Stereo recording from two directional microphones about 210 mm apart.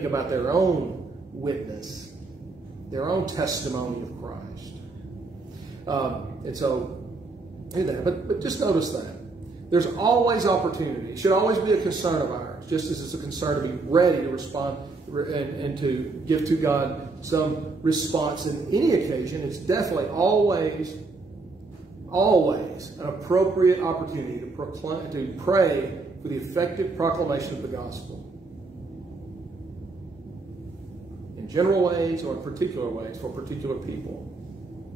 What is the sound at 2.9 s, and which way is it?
A man's voice, 20° right (ahead or behind).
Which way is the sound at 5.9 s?
20° right (ahead or behind).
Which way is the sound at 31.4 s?
20° right (ahead or behind).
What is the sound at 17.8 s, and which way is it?
A man's voice, 20° right (ahead or behind).